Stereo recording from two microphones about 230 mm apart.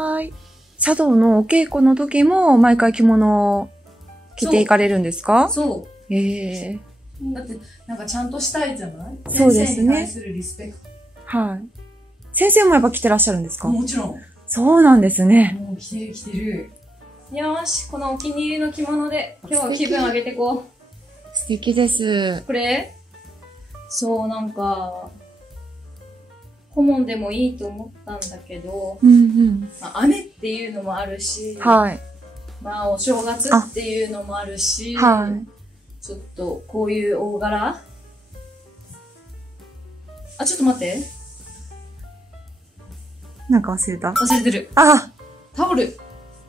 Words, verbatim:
はい。茶道のお稽古の時も毎回着物を着ていかれるんですか？そう。ええー。だって、なんかちゃんとしたいじゃない？そうですね。先生に対するリスペクト。はい。先生もやっぱ着てらっしゃるんですか？もちろん。そうなんですね。もう着てる着てる。よーし、このお気に入りの着物で今日は気分上げてこう。素敵です。これ？そう、なんか、顧問でもいいと思ったんだけど、うんうん、まあ、雨っていうのもあるし、はい、まあお正月っていうのもあるし、はい、ちょっとこういう大柄あ、ちょっと待って。なんか忘れた？忘れてる。あ、タオル。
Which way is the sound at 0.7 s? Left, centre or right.
Centre.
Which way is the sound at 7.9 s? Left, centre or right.
Centre.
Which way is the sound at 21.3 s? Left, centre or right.
Centre.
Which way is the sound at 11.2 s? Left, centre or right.
Centre.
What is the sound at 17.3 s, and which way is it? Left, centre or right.
Speech, centre.